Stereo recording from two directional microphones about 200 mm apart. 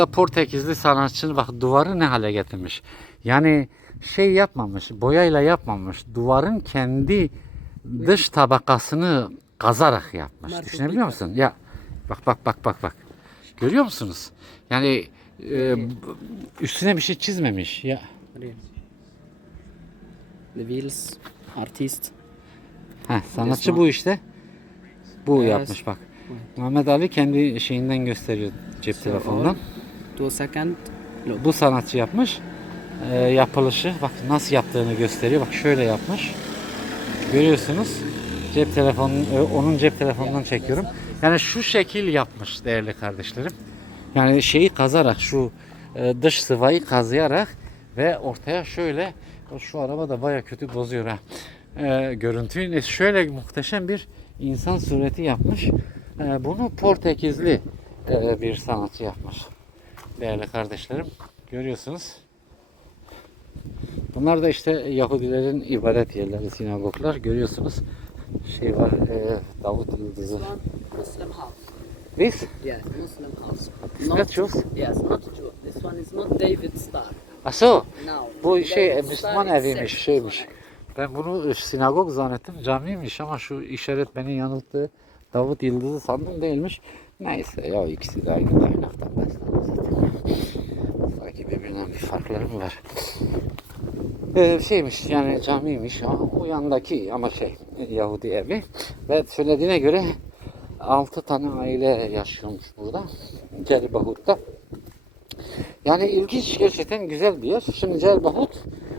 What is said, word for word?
Portekizli sanatçı bak duvarı ne hale getirmiş. Yani şey yapmamış, boyayla yapmamış. Duvarın kendi dış tabakasını kazarak yapmış. Düşünebiliyor musun? Ya bak bak bak bak bak. Görüyor musunuz? Yani e, üstüne bir şey çizmemiş ya. The Wheels artist. Heh, sanatçı bu işte. Bu yes. yapmış bak. Evet. Muhammed Ali kendi şeyinden gösteriyor cep so telefonundan. Bu sanatçı yapmış. Ee, yapılışı bak nasıl yaptığını gösteriyor. Bak şöyle yapmış. Görüyorsunuz. Cep telefonun onun cep telefonundan çekiyorum. Yani şu şekil yapmış değerli kardeşlerim. Yani şeyi kazarak şu e, dış sıvayı kazıyarak ve ortaya şöyle şu araba da baya kötü bozuyor ha. E, görüntüyü şöyle muhteşem bir insan sureti yapmış. E, bunu Portekizli e, bir sanatçı yapmış. Değerli kardeşlerim görüyorsunuz. Bunlar da işte Yahudilerin ibadet yerleri, sinagoglar. Görüyorsunuz. Şey var, e, Davut Yıldızı. Muslim house. This? Yes, Muslim house. Not Jews? Yes, not Jew. This one is not David Star. Ah so. No. Bu şey Müslüman eviymiş, şeymiş. Ben bunu sinagog zannettim, camiymiş ama şu işaret beni yanılttı. Davut Yıldızı sandım değilmiş. Neyse ya ikisi de aynı kaynaktan beslenir zaten. Sanki birbirinden bir farkları mı var? Ee, şeymiş yani camiymiş ama o yandaki ama şey Yahudi evi ve söylediğine göre altı tane aile yaşıyormuş burada Celbahut'ta. Yani ilginç, gerçekten güzel bir yer. Şimdi Celbahut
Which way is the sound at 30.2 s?
40° right (ahead or behind).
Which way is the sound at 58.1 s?
20° left (ahead or behind).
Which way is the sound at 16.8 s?
15° right (ahead or behind).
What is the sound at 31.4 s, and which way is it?
Speech, 10° left (ahead or behind).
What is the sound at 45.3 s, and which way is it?
Speech, centre (ahead or behind).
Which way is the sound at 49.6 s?
15° left (ahead or behind).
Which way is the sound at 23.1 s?
5° left (ahead or behind).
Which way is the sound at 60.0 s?
Centre (ahead or behind).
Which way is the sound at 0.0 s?
5° left (ahead or behind).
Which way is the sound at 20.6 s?
35° right (ahead or behind).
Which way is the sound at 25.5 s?
10° left (ahead or behind).